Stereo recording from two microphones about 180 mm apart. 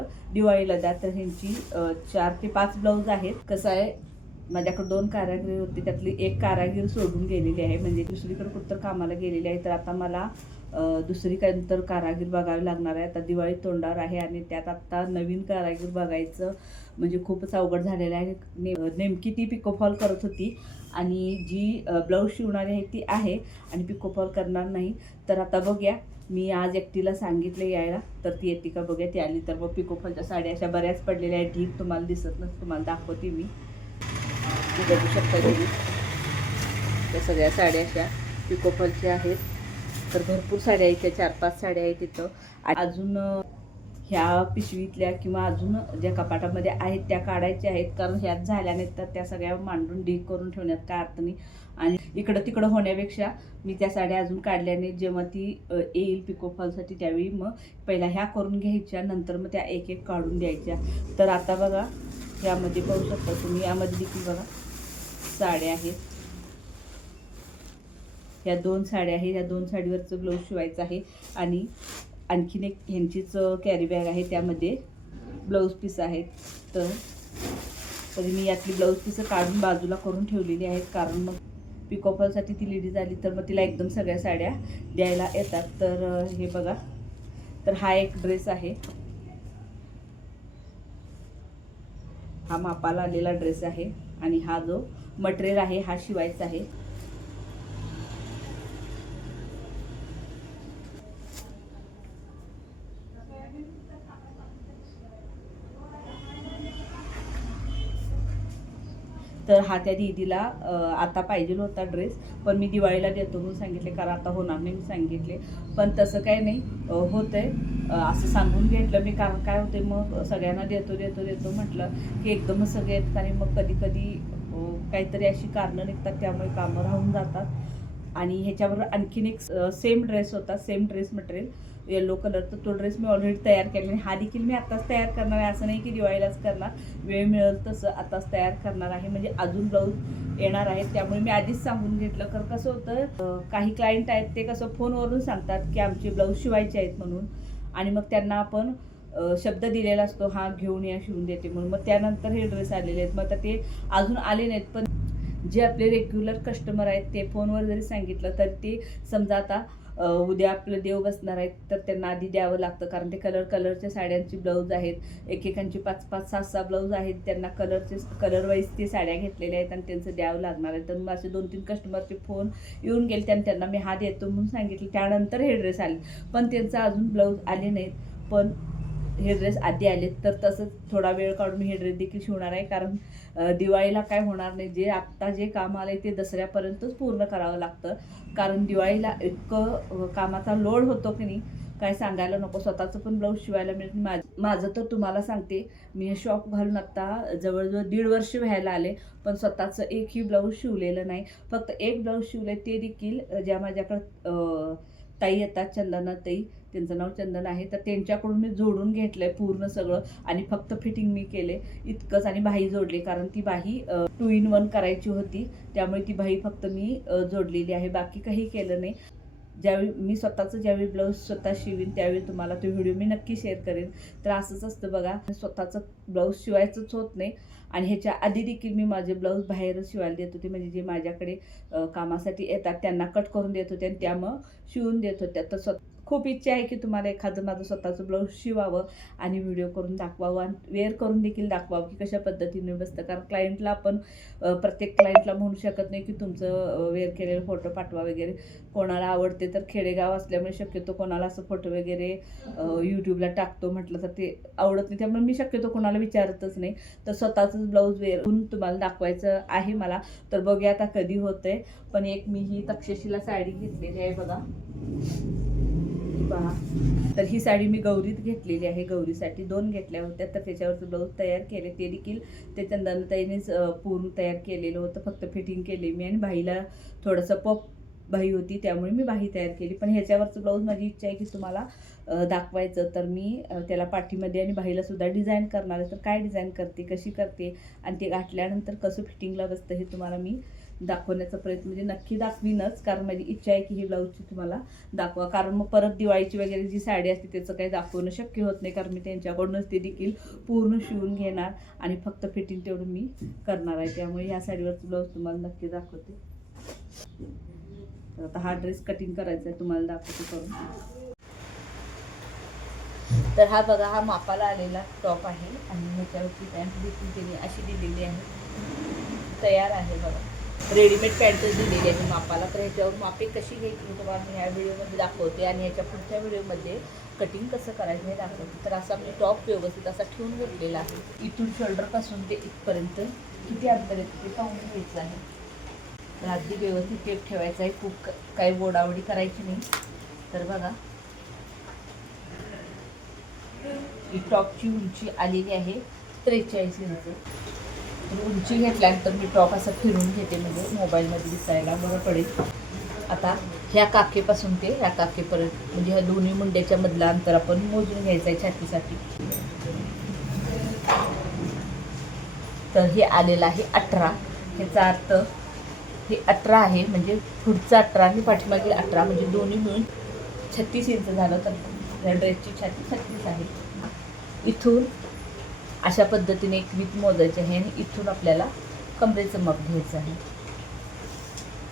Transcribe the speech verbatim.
दिवाळीला त्यात ह्यांची चार ते पाच ब्लाऊज आहेत. कसं आहे, माझ्याकडे दोन कारागीर होते, त्यातली एक कारागीर सोडून गेलेली आहे, म्हणजे दुसरीकडे कुठं कामाला गेलेली आहे. तर आता मला दुसरीकडे कारागीर बघावे लागणार आहे. आता दिवाळी तोंडावर आहे आणि त्यात आता नवीन कारागीर बघायचं म्हणजे खूपच अवघड झालेलं आहे. ने नेमकी ती पिकोफॉल करत होती आणि जी ब्लाऊज शिवणारी आहे ती आहे आणि पिकोफॉल करणार नाही. तर आता बघूया, मी आज एकटीला सांगितले यायला, तर ती येते का बघूया. ती आली तर मग पिकोफॉलच्या साड्या अशा बऱ्याच पडलेल्या आहेत, ढीक तुम्हाला दिसत नसतं, तुम्हाला दाखवते मी. बघू शकता तुम्ही त्या सगळ्या साड्या अशा पिकोफॉलच्या आहेत. तर भरपूर साड्या आहेत, त्या चार पाच साड्या आहेत तिथं. अजून ह्या पिशवीतल्या किंवा अजून ज्या कपाटामध्ये आहेत त्या काढायच्या आहेत, कारण ह्यात झाल्या नाहीत तर त्या सगळ्या मांडून ढीक करून ठेवण्यात काय अर्थ नाही. आणि इकडं तिकडं होण्यापेक्षा मी त्या साड्या अजून काढल्याने जेव्हा ती येईल पिकोफॉलसाठी त्यावेळी मग पहिला ह्या करून घ्यायच्या, नंतर मग त्या एक एक काढून द्यायच्या. तर आता बघा, यामध्ये पाहू शकता तुम्ही, यामध्ये देखील बघा साड्या आहेत. ह्या दोन साड्या आहेत, ह्या दोन साडीवरचं ब्लाऊज शिवायचं आहे. आणि आणखीन एक ह्यांचीच कॅरी बॅग आहे, त्यामध्ये ब्लाऊज पीस आहेत. तर तरी मी यातली ब्लाऊज पीसं काढून बाजूला करून ठेवलेली आहेत, कारण मग पिकोफॉलसाठी ती लेडीज आली तर मग तिला एकदम सगळ्या साड्या द्यायला येतात. तर हे बघा, तर हा एक ड्रेस आहे, हा मापाला आलेला ड्रेस आहे आणि हा जो मटेरियल आहे हा शिवायचा आहे. तर हा त्या दीदीला आता पाहिजे होता ड्रेस, पण मी दिवाळीला देतो म्हणून सांगितले, कारण आता होणार नाही मी सांगितले. पण तसं काय नाही, होतंय असं सांगून घेतलं मी, कारण काय होते मग सगळ्यांना देतो देतो देतो म्हटलं की एकदमच सगळे येतात आणि मग कधी कधी काहीतरी अशी कारणं निघतात, त्यामुळे कामं राहून जातात. आणि ह्याच्याबरोबर आणखीन एक सेम ड्रेस होता, सेम ड्रेस मटेरियल येलो कलरचा, तो ड्रेस मी ऑलरेडी तयार केला. हा देखील मी आत्ताच तयार करणार आहे, असं नाही की दिवाळीलाच करणार, वेळ मिळेल तसं आत्ताच तयार करणार आहे. म्हणजे अजून ब्लाऊज येणार आहेत, त्यामुळे मी आधीच सांगून घेतलं. कारण कसं होतं, काही क्लायंट आहेत ते कसं फोनवरून सांगतात की आमचे ब्लाऊज शिवायचे आहेत म्हणून, आणि मग त्यांना आपण शब्द दिलेला असतो, हा घेऊन या शिवून देते म्हणून. मग त्यानंतर हे ड्रेस आलेले आहेत, मग आता ते अजून आले नाहीत. पण जे आपले रेग्युलर कस्टमर आहेत ते फोनवर जरी सांगितलं तर ते समजा आता उद्या आपलं देव बसणार आहेत तर त्यांना आधी द्यावं लागतं, कारण ते कलर कलरच्या साड्यांची ब्लाऊज आहेत, एकेकांची पाच पाच सहा सहा ब्लाऊज आहेत, त्यांना कलरचे कलर वाईज ते साड्या घेतलेल्या आहेत आणि त्यांचं द्यावं लागणार आहे. तर मग असे दोन तीन कस्टमरचे फोन येऊन गेले, त्यांनी त्यांना मी हा देतो म्हणून सांगितलं. त्यानंतर हे ड्रेस आले, पण त्यांचं अजून ब्लाऊज आले नाहीत, पण हे ड्रेस आधी आलेत. तर तसंच थोडा वेळ काढून मी हे ड्रेस देखील शिवणार आहे, कारण दिवाळीला काय होणार नाही, जे आत्ता जे काम आलं आहे ते दसऱ्यापर्यंतच पूर्ण करावं लागतं, कारण दिवाळीला इतकं कामाचा लोड होतो की नाही काय सांगायला नको. स्वतःचं पण ब्लाऊज शिवायला मिळत नाही. माझं माझं तर तुम्हाला सांगते, मी हे शॉप घालून आत्ता जवळजवळ दीड वर्ष व्हायला आले, पण स्वतःचं एकही ब्लाऊज शिवलेलं नाही. फक्त एक ब्लाऊज शिवले, ते देखील ज्या माझ्याकडं ताई येतात, चंदना ताई, त्यांचं नाव चंदन आहे. तर त्यांच्याकडून मी जोडून घेतलं आहे पूर्ण सगळं आणि फक्त फिटिंग मी केले इतकंच आणि बाही जोडली, कारण ती बाही टू इन वन करायची होती त्यामुळे ती बाही फक्त मी जोडलेली आहे, बाकी काही केलं नाही. ज्यावेळी मी स्वतःचं ज्यावेळी ब्लाऊज स्वतः शिवीन त्यावेळी तुम्हाला तो व्हिडिओ मी नक्की शेअर करेन. तर असंच असतं बघा, स्वतःचं ब्लाऊज शिवायचंच होत नाही आणि ह्याच्या आधी देखील मी माझे ब्लाऊज बाहेरच शिवायला देत होते, म्हणजे जे माझ्याकडे कामासाठी येतात त्यांना कट करून देत होते आणि त्या मग शिवून देत होत्या. तर स्वतः खूप इच्छा आहे की तुम्हाला एखादं माझं स्वतःचं ब्लाऊज शिवावं आणि व्हिडिओ करून दाखवावं आणि वेअर करून देखील दाखवावं की कशा पद्धतीने बसतं. कारण क्लायंटला आपण प्रत्येक क्लायंटला म्हणू शकत नाही की तुमचं वेअर केलेलं फोटो पाठवा वगैरे. कोणाला आवडते तर खेडेगाव असल्यामुळे शक्यतो कोणाला असं फोटो वगैरे यूट्यूबला टाकतो म्हटलं तर ते आवडत नाही, त्यामुळे मी शक्यतो कोणाला विचारतच नाही. तर स्वतःचंच ब्लाऊज वेअर करून तुम्हाला दाखवायचं आहे मला. तर बघूया आता कधी होतंय. पण एक मी ही तक्षशिला साडी घेतलेली आहे बघा, पहा. तर ही साडी मी गौरीत घेतलेली आहे, गौरीसाठी दोन घेतल्या होत्या. तर त्याच्यावरचं ब्लाऊज तयार केले, ते देखील ते चंदनताईनेच पूर्ण तयार केलेलं होतं, फक्त फिटिंग केली मी आणि बाईला थोडंसं पप बाही होती त्यामुळे मी बाही तयार केली. पण ह्याच्यावरचं ब्लाऊज माझी इच्छा आहे की तुम्हाला दाखवायचं, तर मी त्याला पाठीमध्ये आणि बाहीला सुद्धा डिझाईन करणार आहे. तर काय डिझाईन करते, कशी करते आणि ते गाठल्यानंतर कसं फिटिंगला बसतं हे तुम्हाला मी दाखवण्याचा प्रयत्न म्हणजे नक्की दाखवीनच, कारण माझी इच्छा आहे की ही ब्लाऊजची तुम्हाला दाखवा. कारण मग परत दिवाळीची वगैरे जी साडी असते त्याचं काही दाखवणं शक्य होत नाही, कारण मी त्यांच्याकडूनच ते देखील पूर्ण शिवून घेणार आणि फक्त फिटिंग तेवढं मी करणार आहे. त्यामुळे ह्या साडीवरचं ब्लाऊज तुम्हाला नक्की दाखवते. तर आता हा ड्रेस कटिंग करायचा आहे, तुम्हाला दाखवते करून. तर हा बघा, हा मापाला आलेला टॉप आहे आणि ह्याच्यावरची पॅन्ट देखील त्यांनी अशी दिलेली आहे, तयार आहे बघा. रेडीमेड पॅन्टच दिलेली आहे मापाला. तर ह्याच्यावर मापे कशी घ्यायची तुम्हाला मी ह्या व्हिडिओमध्ये दाखवते आणि ह्याच्या पुढच्या व्हिडिओमध्ये कटिंग कसं करायचं हे दाखवते. तर असा मी टॉप व्यवस्थित असा ठेवून घेतलेला आहे. इथून शोल्डरपासून ते इथपर्यंत किती अंतर येतं ते पाहून घ्यायचं आहे. तर अगदी व्यवस्थित टेप ठेवायचा आहे, खूप काही बोडावडी करायची नाही. तर बघा, ही टॉपची उंची आलेली आहे त्रेचाळीस इंच. उंची घेतल्यानंतर मी टॉप असं फिरून घेते, म्हणजे मोबाईलमध्ये दिसायला बरं पडेल. आता ह्या काकेपासून ते ह्या काकेपर्यंत म्हणजे ह्या दोन्ही मुंड्याच्या मधला अंतर आपण मोजून घ्यायचं आहे छातीसाठी. तर हे आलेलं आहे अठरा. ह्याचा अर्थ हे अठरा आहे, म्हणजे पुढचा अठरा आणि पाठीमागील अठरा, म्हणजे दोन्ही मिळून छत्तीस इंच झालं. तर ह्या ड्रेसची छाती छत्तीस आहे. इथून अशा पद्धतीने एक वीत मोजायचे आहे आणि इथून आपल्याला कमरेचं माप घ्यायचं आहे.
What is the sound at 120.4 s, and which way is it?
Speech, 10° right (ahead or behind).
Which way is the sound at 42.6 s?
10° right (ahead or behind).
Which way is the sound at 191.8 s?
10° right (ahead or behind).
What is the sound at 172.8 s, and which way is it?
A woman's voice, 10° right (ahead or behind).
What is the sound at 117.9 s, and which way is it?
Speech, 5° right (ahead or behind).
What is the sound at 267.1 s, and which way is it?
A woman's voice, 10° right (ahead or behind).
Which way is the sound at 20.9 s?
Centre (ahead or behind).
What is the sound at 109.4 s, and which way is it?
Speech, 5° right (ahead or behind).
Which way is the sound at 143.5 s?
5° right (ahead or behind).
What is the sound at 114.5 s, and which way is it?
Speech, 10° right (ahead or behind).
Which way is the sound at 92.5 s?
10° right (ahead or behind).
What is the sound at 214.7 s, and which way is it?
A woman's voice, 5° right (ahead or behind).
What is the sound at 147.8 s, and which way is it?
Speech, 5° right (ahead or behind).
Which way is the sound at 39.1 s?
20° right (ahead or behind).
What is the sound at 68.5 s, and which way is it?
A woman's voice, 5° right (ahead or behind).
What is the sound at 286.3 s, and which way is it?
Speech, 10° right (ahead or behind).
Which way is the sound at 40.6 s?
20° right (ahead or behind).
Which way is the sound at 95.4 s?
10° right (ahead or behind).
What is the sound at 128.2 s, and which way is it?
Speech, 10° right (ahead or behind).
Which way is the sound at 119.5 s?
10° right (ahead or behind).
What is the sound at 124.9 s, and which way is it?
A woman's voice, 5° right (ahead or behind).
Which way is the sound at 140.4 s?
10° right (ahead or behind).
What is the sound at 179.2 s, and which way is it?
A woman's voice, 10° right (ahead or behind).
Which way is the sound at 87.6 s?
5° right (ahead or behind).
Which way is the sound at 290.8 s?
10° right (ahead or behind).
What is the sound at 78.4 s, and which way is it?
A woman's voice, 5° right (ahead or behind).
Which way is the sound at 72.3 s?
5° right (ahead or behind).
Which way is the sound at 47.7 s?
5° right (ahead or behind).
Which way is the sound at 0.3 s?
10° right (ahead or behind).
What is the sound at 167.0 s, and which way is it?
A woman's voice, 5° right (ahead or behind).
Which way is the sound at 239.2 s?
10° right (ahead or behind).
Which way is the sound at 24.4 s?
10° right (ahead or behind).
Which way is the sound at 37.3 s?
20° right (ahead or behind).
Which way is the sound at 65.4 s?
5° right (ahead or behind).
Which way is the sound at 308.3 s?
10° right (ahead or behind).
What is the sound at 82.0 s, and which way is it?
A woman's voice, 5° right (ahead or behind).